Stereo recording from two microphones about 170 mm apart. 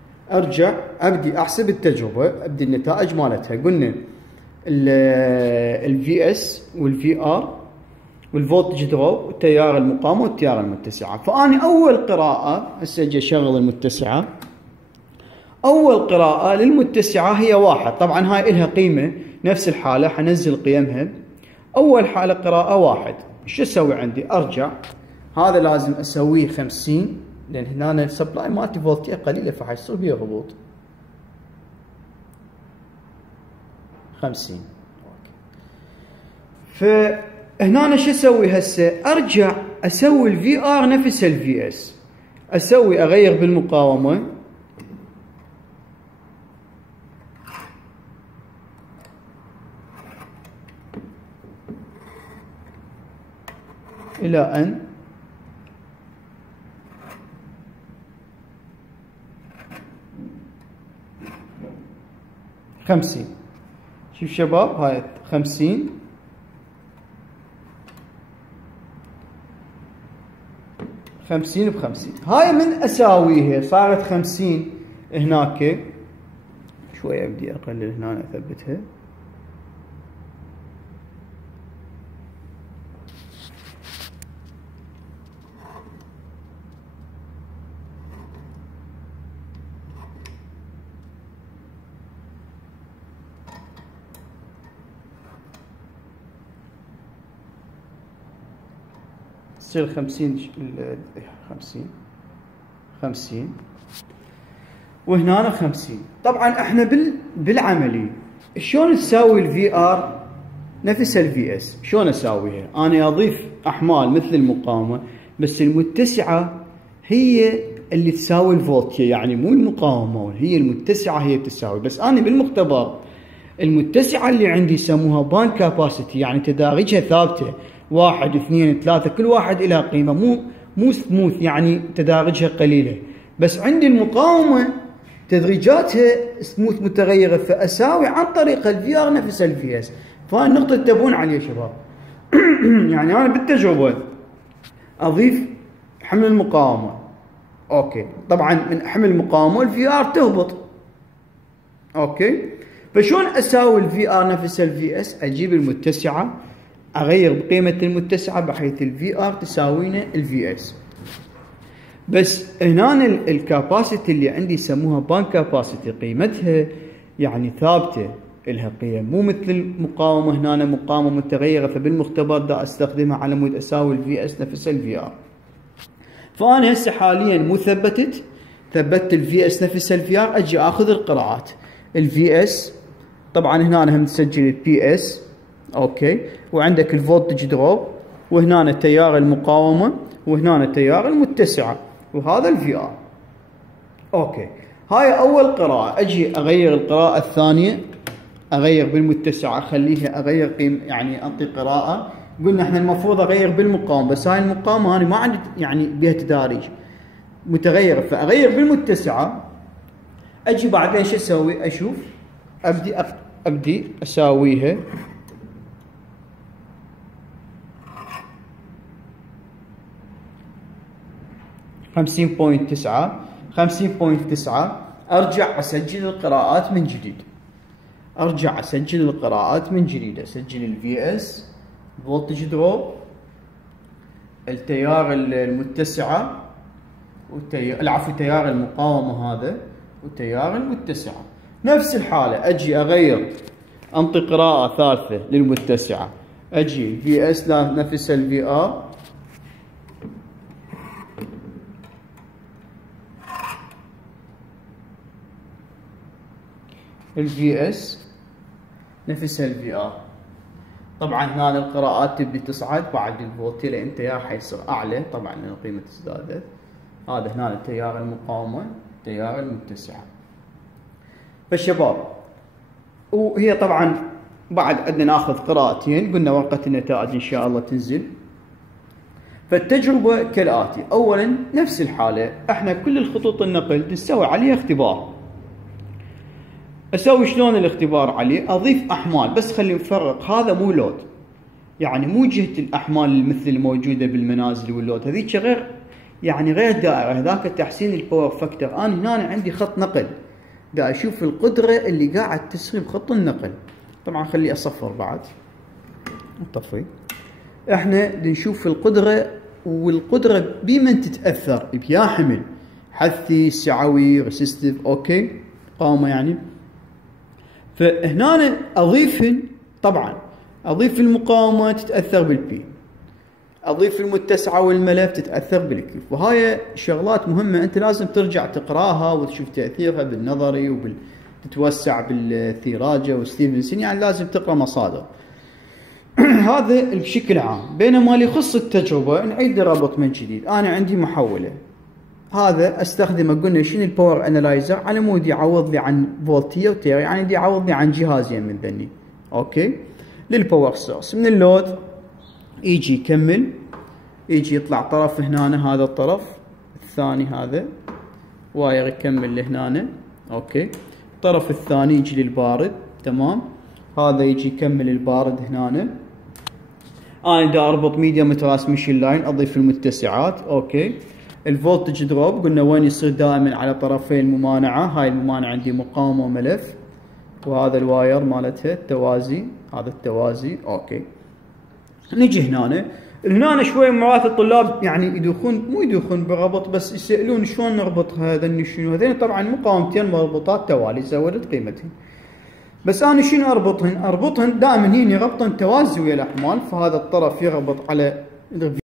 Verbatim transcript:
ارجع ابدي احسب التجربه، ابدي النتائج مالتها. قلنا الفي اس والفي ار والفولتج دروب والتيار المقاومه والتيار المتسعه. فاني اول قراءه هسه اجي اشغل المتسعه، اول قراءه للمتسعه هي واحد. طبعا هاي لها قيمه نفس الحاله حنزل قيمها. اول حاله قراءه واحد، شو اسوي عندي؟ ارجع هذا لازم اسويه خمسين لان هنا السبلاي مالتي فولتيه قليله فحيصير بيه هبوط. خمسين. فهنا شو اسوي هسه؟ ارجع اسوي الفي ار نفس الفي اس، اسوي اغير بالمقاومه الى ان خمسين. شوف شباب هاي خمسين خمسين بخمسين. هاي من اساويها صارت خمسين هناك. شوية بدي اقلل هنا اثبتها. تصير خمسين خمسين خمسين وهنا خمسين. طبعا احنا بال بالعملي شلون تساوي الفي ار نفس الفي اس؟ شلون اساويها؟ انا اضيف احمال مثل المقاومه بس المتسعه هي اللي تساوي الفولتيه، يعني مو المقاومه، هي المتسعه هي تساوي. بس انا بالمختبر المتسعه اللي عندي يسموها باند كاباسيتي، يعني تدارجها ثابته، واحد اثنين ثلاثة، كل واحد إلى قيمة، مو مو سموث يعني تدارجها قليلة. بس عندي المقاومة تدريجاتها سموث متغيرة، فأساوي عن طريق الفي ار نفس الفي اس. فهاي النقطة تتبعون عليها شباب. يعني أنا بالتجربة أضيف حمل المقاومة، أوكي، طبعا من حمل المقاومة الفي ار تهبط، أوكي. فشون أساوي الفي ار نفس الفي اس؟ أجيب المتسعة اغير بقيمه المتسعه بحيث الفي ار تساوينا الفي اس. بس هنا الكاباسيتي اللي عندي يسموها باند كاباسيتي، قيمتها يعني ثابته، الها قيم، مو مثل المقاومه. هنا مقاومه متغيره، فبالمختبر دا استخدمها على مود اساوي الفي اس نفس الفي ار. فانا هسه حاليا مو ثبتت، ثبتت الفي اس نفس الفي ار. اجي اخذ القراءات الفي اس، طبعا هنا هم تسجل البي اس، اوكي، وعندك الفولتج دروب، وهنا تيار المقاومه، وهنا تيار المتسعه، وهذا الفي ار. اوكي، هاي اول قراءه. اجي اغير القراءه الثانيه، اغير بالمتسعه، اخليها اغير قيم، يعني انطي قراءه. قلنا احنا المفروض اغير بالمقاومه، بس هاي المقاومه هاني ما عندي يعني بها تداريج متغيره، فاغير بالمتسعه. اجي بعدين شو اسوي؟ اشوف ابدي ابدي اساويها خمسين بوينت تسعة خمسين بوينت تسعة. ارجع اسجل القراءات من جديد، ارجع اسجل القراءات من جديد، اسجل الفي اس فولتج دروب، التيار المتسعة والتيار العفو تيار المقاومة هذا والتيار المتسعة. نفس الحالة اجي اغير انطي قراءة ثالثة للمتسعة، اجي في اس نفس الفي ار، الفي اس نفس الفي ار. طبعا هنا القراءات تبدي تصعد بعد الفولتي لان التيار حيصير اعلى طبعا لان القيمة ازدادت. هذا هنا التيار المقاومة التيار المتسعة. فالشباب وهي طبعا بعد عندنا ناخذ قراءتين، قلنا ورقة النتائج ان شاء الله تنزل. فالتجربة كالآتي، اولا نفس الحالة احنا كل الخطوط النقل تسوي عليها اختبار. اسوي شلون الاختبار عليه؟ اضيف احمال، بس خلي نفرق هذا مو لود، يعني مو جهة الاحمال مثل الموجودة بالمنازل واللود، هذيك غير يعني غير دائرة، هذاك تحسين الباور فاكتور. انا هنا عندي خط نقل دا اشوف القدرة اللي قاعد تسري بخط النقل. طبعا خلي اصفر بعد اطفي. احنا نشوف القدرة، والقدرة بمن تتأثر؟ بيا حمل حثي سعوي ريسيستيف اوكي قامة يعني. فهنا اضيفهن، طبعا اضيف المقاومة تتأثر بالبي، اضيف المتسعة والملف تتأثر بالكيف، وهاي شغلات مهمة انت لازم ترجع تقراها وتشوف تأثيرها بالنظري وتتوسع بالثيراجة وستيفنسون، يعني لازم تقرا مصادر. هذا بشكل عام. بينما اللي يخص التجربة نعيد ربط من جديد. انا عندي محولة، هذا استخدمه قلنا شنو الباور انالايزر على مود يعوض لي عن فولتيه وتيار، يعني دي يعوض لي عن جهازين من ذني. اوكي. للباور سورس من اللود يجي يكمل، يجي يطلع طرف هنا، هذا الطرف الثاني هذا واير يكمل لهنا. اوكي. الطرف الثاني يجي للبارد، تمام. هذا يجي يكمل البارد هنا. انا دا اربط ميديوم ترانسميشن لاين، اضيف المتسعات. اوكي. الفولتج دروب قلنا وين يصير؟ دائما على طرفي الممانعة. هاي الممانعة عندي مقاومة وملف، وهذا الواير مالتها التوازي، هذا التوازي. اوكي. نجي هنا، هنا شوي مرات الطلاب يعني يدوخون مو يدوخون بربط، بس يسألون شلون نربط هذا شنو؟ هذين طبعا مقاومتين مربوطات توالي زودت قيمتهن. بس انا شنو اربطهن؟ اربطهن دائما هني ربطا توازي ويا الاحمال، فهذا الطرف يربط على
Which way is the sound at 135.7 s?
15° left (ahead or behind).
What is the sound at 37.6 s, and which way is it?
A man's voice, 5° right (ahead or behind).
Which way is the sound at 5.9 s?
5° right (ahead or behind).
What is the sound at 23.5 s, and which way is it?
A man's voice, 5° right (ahead or behind).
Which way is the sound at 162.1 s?
10° right (ahead or behind).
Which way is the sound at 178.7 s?
30° left (ahead or behind).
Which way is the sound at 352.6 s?
30° left (ahead or behind).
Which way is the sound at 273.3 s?
15° left (ahead or behind).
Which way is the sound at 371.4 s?
25° left (ahead or behind).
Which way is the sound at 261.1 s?
15° left (ahead or behind).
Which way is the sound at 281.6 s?
15° left (ahead or behind).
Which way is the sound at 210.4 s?
30° left (ahead or behind).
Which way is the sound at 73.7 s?
10° left (ahead or behind).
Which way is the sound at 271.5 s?
20° left (ahead or behind).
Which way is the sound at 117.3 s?
15° right (ahead or behind).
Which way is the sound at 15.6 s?
20° right (ahead or behind).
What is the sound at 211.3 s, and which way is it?
A man's voice, 20° left (ahead or behind).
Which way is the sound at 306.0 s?
25° left (ahead or behind).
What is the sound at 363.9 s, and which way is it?
A man's voice, 20° left (ahead or behind).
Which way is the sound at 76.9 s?
20° left (ahead or behind).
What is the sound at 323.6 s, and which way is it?
A man's voice, 25° left (ahead or behind).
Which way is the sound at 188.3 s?
30° left (ahead or behind).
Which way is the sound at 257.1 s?
5° left (ahead or behind).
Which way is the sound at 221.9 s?
10° right (ahead or behind).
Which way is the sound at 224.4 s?
20° left (ahead or behind).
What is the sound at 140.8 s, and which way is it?
Speech, 20° left (ahead or behind).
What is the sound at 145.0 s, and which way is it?
Speech, 15° left (ahead or behind).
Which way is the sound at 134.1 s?
15° left (ahead or behind).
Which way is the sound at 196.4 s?
5° right (ahead or behind).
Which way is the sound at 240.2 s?
20° left (ahead or behind).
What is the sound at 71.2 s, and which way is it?
A man's voice, 10° right (ahead or behind).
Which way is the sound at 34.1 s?
35° left (ahead or behind).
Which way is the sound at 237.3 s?
20° left (ahead or behind).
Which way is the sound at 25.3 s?
30° left (ahead or behind).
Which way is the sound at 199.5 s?
10° left (ahead or behind).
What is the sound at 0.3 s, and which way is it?
A man's voice, 25° left (ahead or behind).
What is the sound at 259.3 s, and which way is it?
Speech, 20° left (ahead or behind).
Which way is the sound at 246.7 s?
20° left (ahead or behind).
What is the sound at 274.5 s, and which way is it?
A man's voice, 10° right (ahead or behind).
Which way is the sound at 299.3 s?
10° left (ahead or behind).